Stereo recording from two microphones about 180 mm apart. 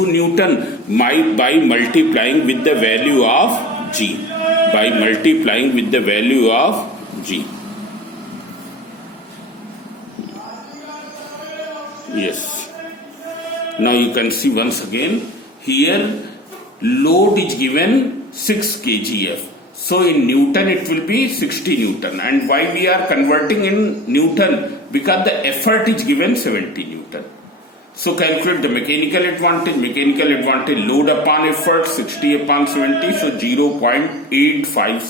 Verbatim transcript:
Newton by multiplying with the value of G. By multiplying with the value of G. Yes. Now you can see once again here load is given six kilograms. So in Newton it will be sixty Newton. And why we are converting in Newton? Because the effort is given seventy Newton. So calculate the mechanical advantage. Mechanical advantage load upon effort sixty upon seventy. So zero point eight five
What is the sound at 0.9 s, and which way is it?
A man's voice, 50° left (ahead or behind).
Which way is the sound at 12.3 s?
45° left (ahead or behind).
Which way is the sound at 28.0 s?
60° left (ahead or behind).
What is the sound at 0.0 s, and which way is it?
A man's voice, 65° left (ahead or behind).